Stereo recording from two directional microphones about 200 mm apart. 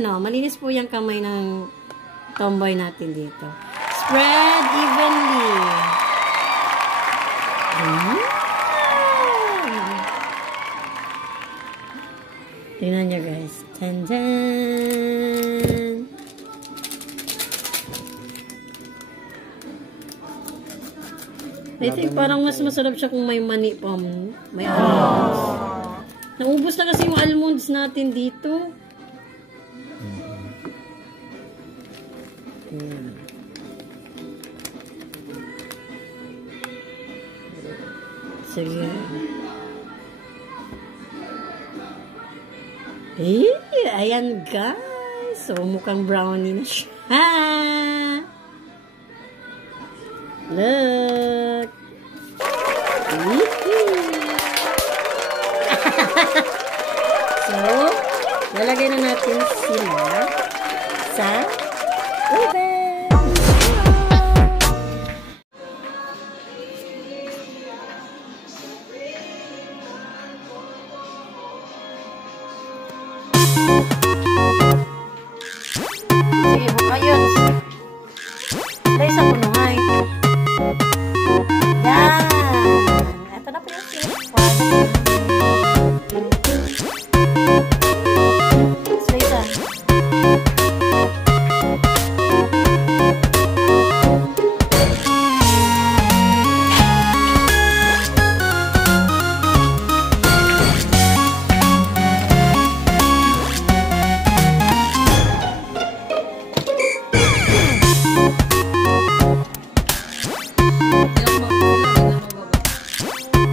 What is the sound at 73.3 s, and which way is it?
Music, centre (ahead or behind).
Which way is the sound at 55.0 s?
Centre (ahead or behind).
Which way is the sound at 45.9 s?
30° right (ahead or behind).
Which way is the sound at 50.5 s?
35° right (ahead or behind).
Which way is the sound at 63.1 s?
Centre (ahead or behind).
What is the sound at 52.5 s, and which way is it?
Applause, centre (ahead or behind).